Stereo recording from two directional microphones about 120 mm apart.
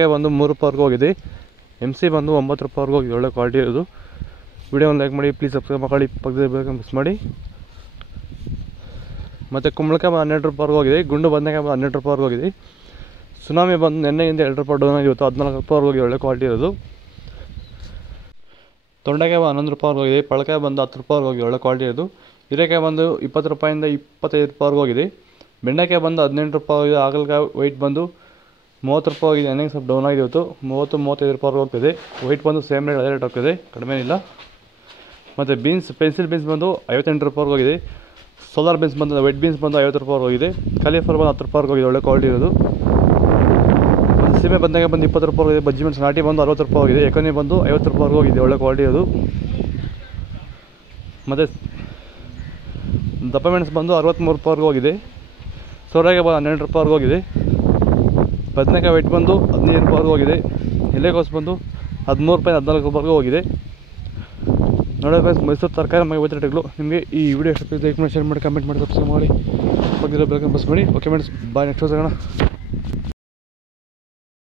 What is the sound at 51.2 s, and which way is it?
Speech, 20° right (ahead or behind).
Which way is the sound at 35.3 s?
25° right (ahead or behind).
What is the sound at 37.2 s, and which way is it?
Speech, 25° right (ahead or behind).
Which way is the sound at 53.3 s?
20° right (ahead or behind).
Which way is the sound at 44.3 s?
25° right (ahead or behind).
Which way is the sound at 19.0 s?
40° right (ahead or behind).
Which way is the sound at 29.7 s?
20° right (ahead or behind).